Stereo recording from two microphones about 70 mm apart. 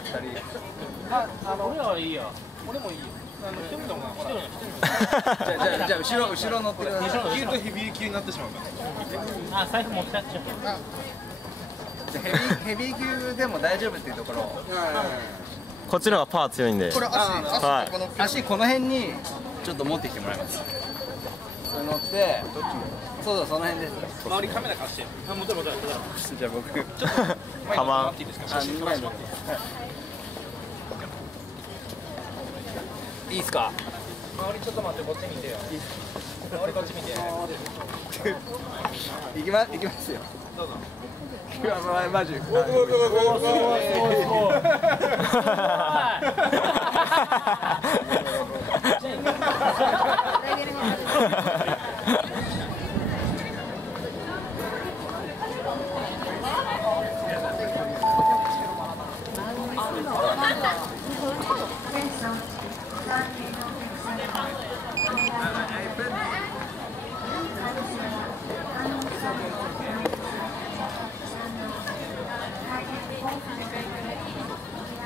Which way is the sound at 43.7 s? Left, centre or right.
Right.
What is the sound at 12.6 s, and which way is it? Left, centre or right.
Speech, centre.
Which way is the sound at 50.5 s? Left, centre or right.
Left.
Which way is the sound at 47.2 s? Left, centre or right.
Left.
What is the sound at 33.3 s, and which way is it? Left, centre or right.
Speech, centre.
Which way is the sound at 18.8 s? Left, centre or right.
Centre.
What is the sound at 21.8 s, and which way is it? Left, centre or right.
Speech, left.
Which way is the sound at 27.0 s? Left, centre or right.
Centre.